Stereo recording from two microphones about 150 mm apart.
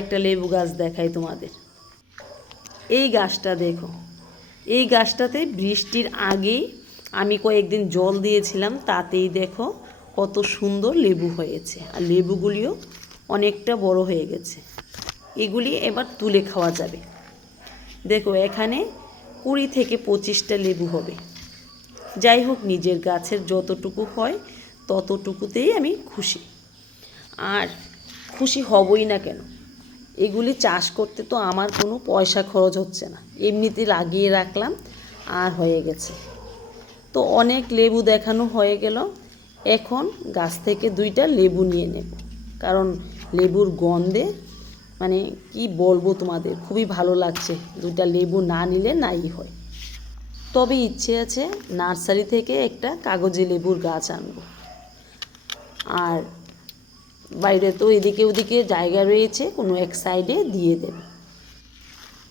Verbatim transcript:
একটা লেবু গাছ দেখাই তোমাদের। এই গাছটা দেখো, এই গাছটাতে বৃষ্টির আগেই আমি কয়েকদিন জল দিয়েছিলাম, তাতেই দেখো কত সুন্দর লেবু হয়েছে। আর লেবুগুলিও অনেকটা বড় হয়ে গেছে, এগুলি এবার তুলে খাওয়া যাবে। দেখো এখানে কুড়ি থেকে পঁচিশটা লেবু হবে। যাই হোক, নিজের গাছের যতটুকু হয় ততটুকুতেই আমি খুশি। আর খুশি হবই না কেন, এগুলি চাষ করতে তো আমার কোনো পয়সা খরচ হচ্ছে না, এমনিতে লাগিয়ে রাখলাম আর হয়ে গেছে। তো অনেক লেবু দেখানো হয়ে গেল, এখন গাছ থেকে দুইটা লেবু নিয়ে নেব, কারণ লেবুর গন্ধে মানে কি বলবো তোমাদের, খুবই ভালো লাগছে। দুইটা লেবু না নিলে নাই হয়। তবে ইচ্ছে আছে নার্সারি থেকে একটা কাগজি লেবুর গাছ আনব। আর বাইরে তো এদিকে ওদিকে জায়গা রয়েছে, কোনো এক সাইডে দিয়ে দেব।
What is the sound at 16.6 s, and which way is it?
Speech, 5° left (ahead or behind).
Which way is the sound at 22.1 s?
15° left (ahead or behind).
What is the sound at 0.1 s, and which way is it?
A woman's voice, 10° left (ahead or behind).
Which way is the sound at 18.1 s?
15° left (ahead or behind).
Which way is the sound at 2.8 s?
15° left (ahead or behind).